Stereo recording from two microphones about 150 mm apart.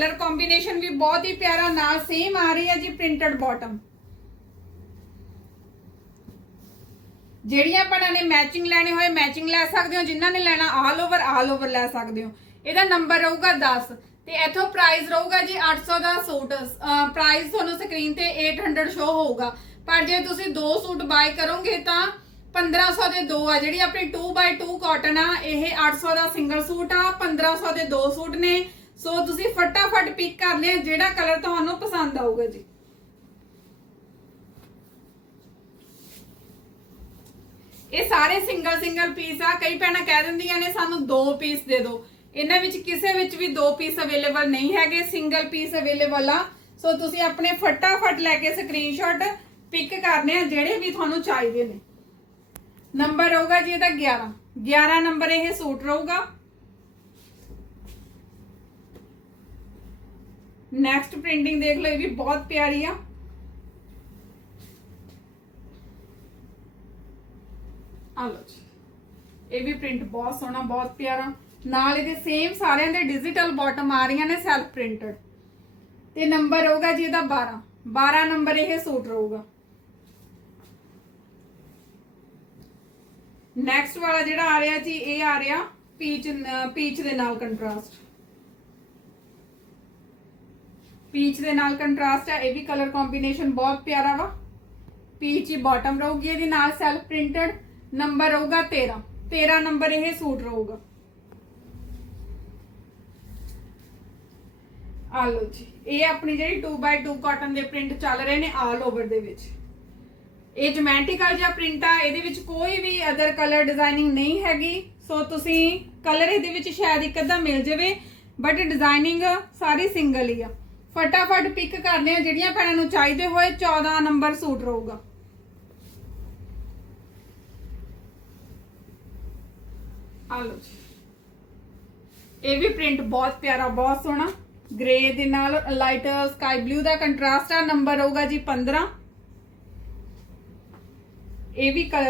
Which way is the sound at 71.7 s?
15° left (ahead or behind).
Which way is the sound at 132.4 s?
5° left (ahead or behind).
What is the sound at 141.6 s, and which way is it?
Speech, 5° left (ahead or behind).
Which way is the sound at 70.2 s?
10° left (ahead or behind).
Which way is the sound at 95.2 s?
20° left (ahead or behind).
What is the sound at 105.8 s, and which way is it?
A woman's voice, 10° left (ahead or behind).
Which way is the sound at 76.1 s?
15° left (ahead or behind).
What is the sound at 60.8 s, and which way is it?
A woman's voice, 10° left (ahead or behind).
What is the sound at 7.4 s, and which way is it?
A woman's voice, 20° left (ahead or behind).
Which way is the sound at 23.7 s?
Centre (ahead or behind).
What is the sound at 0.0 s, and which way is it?
A woman's voice, 5° left (ahead or behind).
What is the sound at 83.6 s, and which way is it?
A woman's voice, 5° left (ahead or behind).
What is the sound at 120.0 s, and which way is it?
A woman's voice, 5° left (ahead or behind).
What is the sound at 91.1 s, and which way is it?
A woman's voice, 10° left (ahead or behind).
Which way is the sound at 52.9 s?
15° left (ahead or behind).